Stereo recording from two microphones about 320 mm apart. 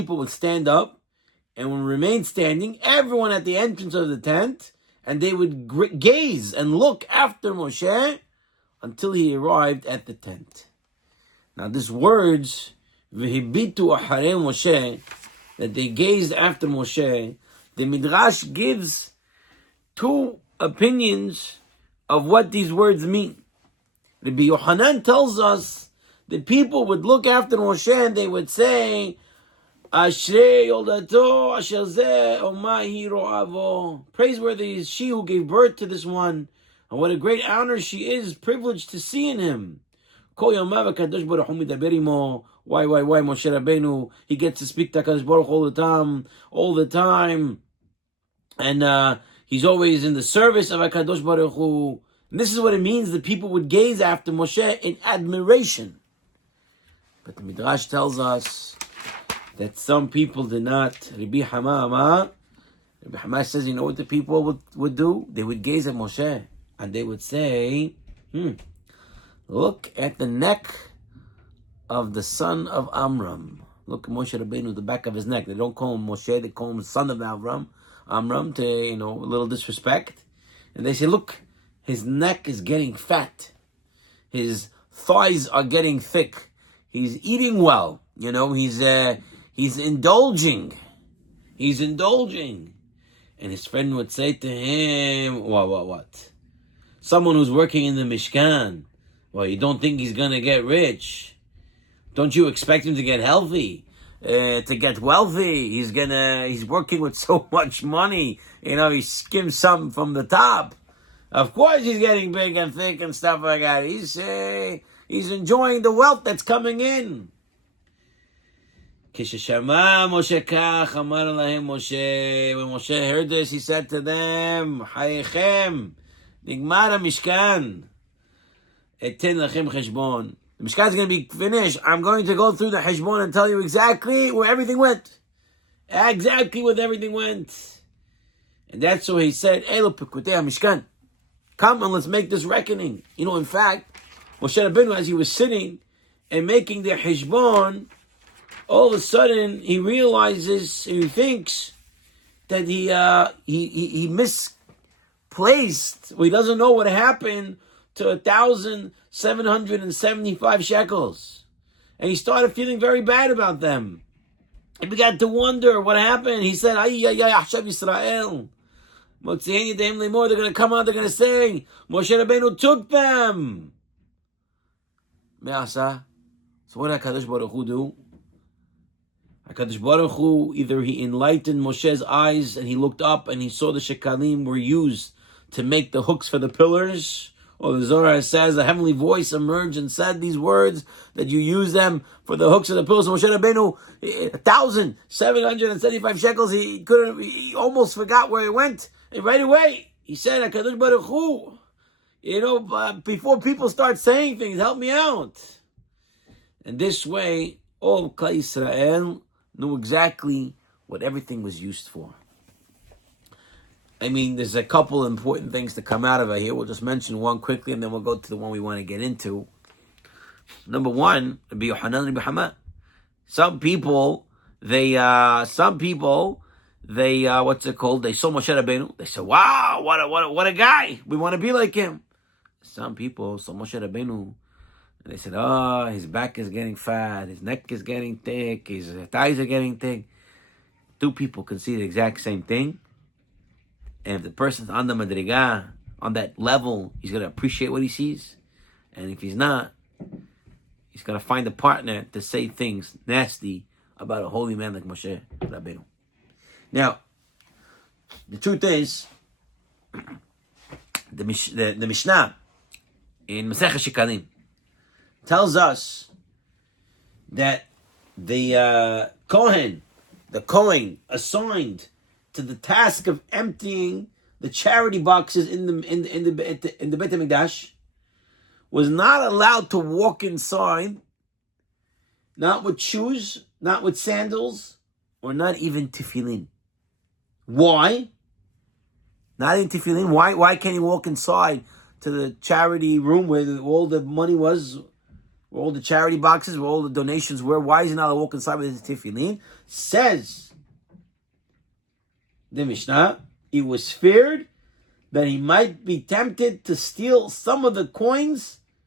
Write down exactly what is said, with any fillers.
people would stand up and would remain standing, everyone at the entrance of the tent, and they would gaze and look after Moshe until he arrived at the tent. Now these words, V'hibitu acharei Moshe, that they gazed after Moshe, the Midrash gives two opinions of what these words mean. Rabbi Yochanan tells us the people would look after Moshe and they would say, Ashrei yoldato asher zeh omahi ro'avo. Praiseworthy is she who gave birth to this one, and what a great honor she is, privileged to see in him. Kol yomav HaKadosh Baruch Hu medaber imo. Why, why, why, Moshe Rabbeinu, he gets to speak to HaKadosh Baruch Hu all the time, all the time. And uh, he's always in the service of HaKadosh Baruch Hu. And this is what it means, the people would gaze after Moshe in admiration. But the Midrash tells us that some people did not. Rabbi Hama Amar, Rabbi Hama says, you know what the people would, would do? They would gaze at Moshe and they would say, hmm, look at the neck of the son of Amram. Look at Moshe Rabbeinu, the back of his neck. They don't call him Moshe, they call him son of Amram. Amram, to, you know, a little disrespect. And they say, look, his neck is getting fat. His thighs are getting thick. He's eating well. You know, he's uh, he's indulging. He's indulging. And his friend would say to him, what, what, what? Someone who's working in the Mishkan, well, you don't think he's going to get rich? Don't you expect him to get healthy, uh, to get wealthy? He's gonna, he's working with so much money. You know, he skims something from the top. Of course he's getting big and thick and stuff like that. He's, uh, he's enjoying the wealth that's coming in. Kishashama Moshe Kach, Amar Lahem Moshe. When Moshe heard this, he said to them, Hayechem, Nigmar HaMishkan, Eten Lachem Cheshbon. The Mishkan is going to be finished. I'm going to go through the Heshbon and tell you exactly where everything went. Exactly where everything went. And that's why he said, Elo Pekutei HaMishkan. Come and let's make this reckoning. You know, in fact, Moshe Rabbeinu, as he was sitting and making the Heshbon, all of a sudden he realizes, he thinks that he uh, he, he he misplaced, or he doesn't know what happened to a thousand seven hundred and seventy-five shekels. And he started feeling very bad about them. He began to wonder what happened. He said, ay, ay, ay, Hashem Yisrael. They're going to come out, they're going to say, Moshe Rabbeinu took them. Me'asa. So what did HaKadosh Baruch Hu do? HaKadosh Baruch Hu, either he enlightened Moshe's eyes and he looked up and he saw the shekalim were used to make the hooks for the pillars, or the Zohar says a heavenly voice emerged and said these words, that you use them for the hooks of the pillars. So Moshe Rabbeinu, a thousand seven hundred and seventy-five shekels, he couldn't, he almost forgot where he went. And right away, he said, HaKadosh Baruch Hu, you know, uh, before people start saying things, help me out. And this way, all of Klal Yisrael knew exactly what everything was used for. I mean, there's a couple important things to come out of it here. We'll just mention one quickly, and then we'll go to the one we want to get into. Number one, Rabbi Yochanan and Rabbi Hama. Some people, they, uh, some people, they, uh, what's it called? They saw Moshe Rabbeinu. They said, wow, what a, what a, what a guy. We want to be like him. Some people saw Moshe Rabbeinu. And they said, oh, his back is getting fat, his neck is getting thick, his thighs are getting thick. Two people can see the exact same thing. And if the person's on the madriga, on that level, he's going to appreciate what he sees. And if he's not, he's going to find a partner to say things nasty about a holy man like Moshe Rabbeinu. Now, the truth is, the, the, the Mishnah in Masechah Shekalim tells us that the uh, Kohen, the Kohen assigned to the task of emptying the charity boxes in the in the in the, in the Beit HaMikdash was not allowed to walk inside, not with shoes, not with sandals, or not even tefillin. Why? Not even tefillin. Why? Why can't he walk inside to the charity room where all the money was, where all the charity boxes, where all the donations were? Why is he not allowed to walk inside with his tefillin? Says the Mishnah, it was feared that he might be tempted to steal some of the coins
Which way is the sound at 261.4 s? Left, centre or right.
Centre.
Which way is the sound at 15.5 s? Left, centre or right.
Centre.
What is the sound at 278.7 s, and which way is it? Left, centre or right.
Speech, centre.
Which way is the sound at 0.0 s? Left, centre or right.
Centre.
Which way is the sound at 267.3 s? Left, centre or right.
Centre.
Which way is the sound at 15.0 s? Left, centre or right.
Right.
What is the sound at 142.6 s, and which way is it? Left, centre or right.
Speech, centre.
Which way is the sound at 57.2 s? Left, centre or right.
Centre.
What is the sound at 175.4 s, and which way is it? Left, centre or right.
Speech, centre.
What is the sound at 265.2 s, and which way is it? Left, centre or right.
Speech, centre.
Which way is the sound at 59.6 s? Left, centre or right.
Centre.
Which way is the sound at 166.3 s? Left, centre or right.
Centre.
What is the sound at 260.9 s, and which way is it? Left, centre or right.
Finger snapping, centre.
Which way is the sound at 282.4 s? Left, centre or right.
Centre.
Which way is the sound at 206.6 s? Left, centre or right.
Centre.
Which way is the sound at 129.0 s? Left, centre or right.
Centre.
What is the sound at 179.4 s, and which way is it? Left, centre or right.
Speech, centre.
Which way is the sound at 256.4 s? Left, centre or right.
Centre.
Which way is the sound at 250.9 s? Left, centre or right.
Centre.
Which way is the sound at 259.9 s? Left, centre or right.
Centre.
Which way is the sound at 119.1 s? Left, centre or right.
Centre.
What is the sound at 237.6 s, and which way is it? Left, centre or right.
Speech, centre.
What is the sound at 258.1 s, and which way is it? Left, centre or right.
Speech, centre.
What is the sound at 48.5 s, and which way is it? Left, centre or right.
Speech, centre.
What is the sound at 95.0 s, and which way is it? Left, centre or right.
A man's voice, centre.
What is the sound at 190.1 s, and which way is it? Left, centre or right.
Speech, centre.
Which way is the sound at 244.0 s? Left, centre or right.
Centre.